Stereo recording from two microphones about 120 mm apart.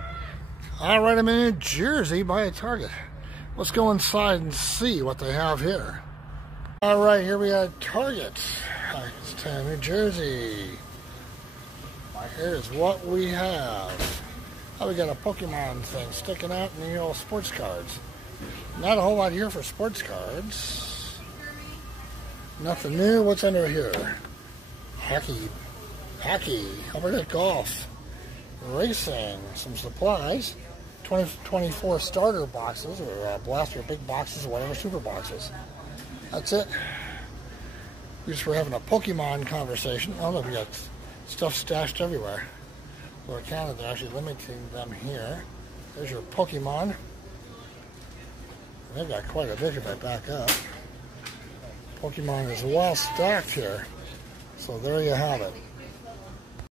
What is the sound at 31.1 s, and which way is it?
Speech, 10° left (ahead or behind).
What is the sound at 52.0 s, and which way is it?
Speech, 25° left (ahead or behind).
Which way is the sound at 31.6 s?
30° left (ahead or behind).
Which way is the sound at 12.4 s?
Centre (ahead or behind).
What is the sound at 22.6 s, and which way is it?
Speech, 25° left (ahead or behind).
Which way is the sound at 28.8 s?
25° left (ahead or behind).